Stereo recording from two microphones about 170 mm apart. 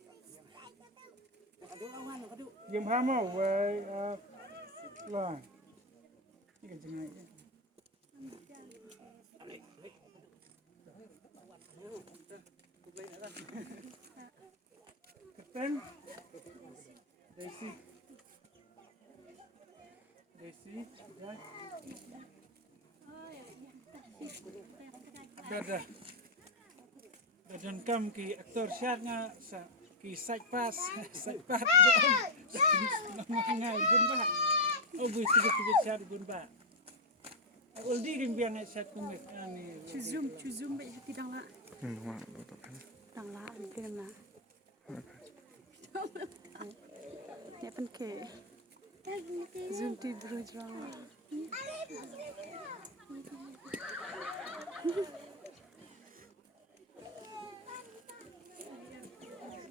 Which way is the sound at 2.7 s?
45° right (ahead or behind).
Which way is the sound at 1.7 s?
25° right (ahead or behind).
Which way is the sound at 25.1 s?
70° right (ahead or behind).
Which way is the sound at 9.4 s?
25° right (ahead or behind).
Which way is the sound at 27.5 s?
50° right (ahead or behind).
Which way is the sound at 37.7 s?
40° right (ahead or behind).